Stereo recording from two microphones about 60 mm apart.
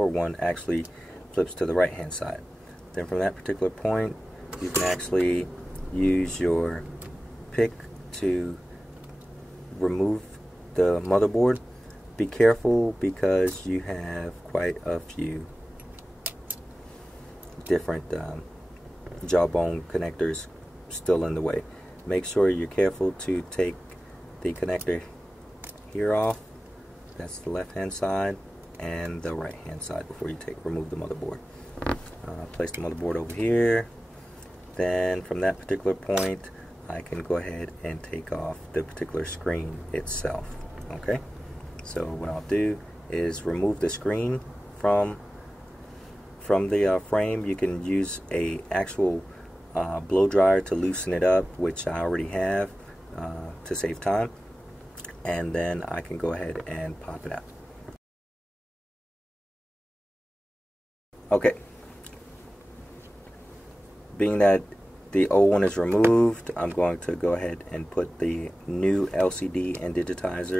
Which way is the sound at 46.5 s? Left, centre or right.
Centre.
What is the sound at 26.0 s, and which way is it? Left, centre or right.
Speech, centre.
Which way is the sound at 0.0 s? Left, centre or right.
Centre.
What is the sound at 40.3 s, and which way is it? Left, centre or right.
Speech, centre.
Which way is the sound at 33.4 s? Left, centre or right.
Centre.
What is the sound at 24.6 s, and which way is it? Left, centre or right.
Speech, centre.